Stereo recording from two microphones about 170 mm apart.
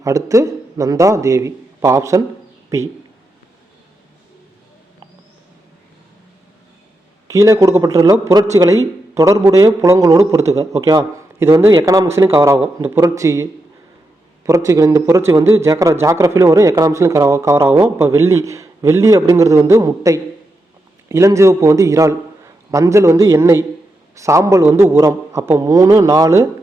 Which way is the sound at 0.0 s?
20° right (ahead or behind).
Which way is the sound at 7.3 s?
20° right (ahead or behind).